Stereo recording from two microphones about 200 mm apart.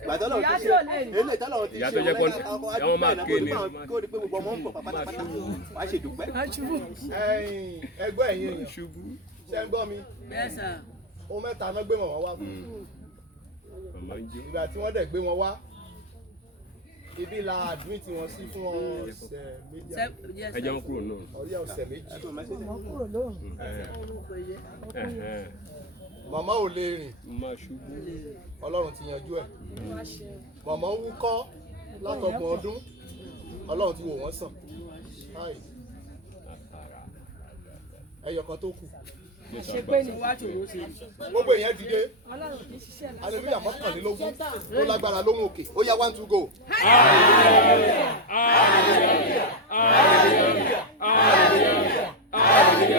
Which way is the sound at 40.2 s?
40° left (ahead or behind).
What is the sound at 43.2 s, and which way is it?
Speech, 30° right (ahead or behind).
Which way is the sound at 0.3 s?
55° right (ahead or behind).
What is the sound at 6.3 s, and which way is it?
Speech, 55° right (ahead or behind).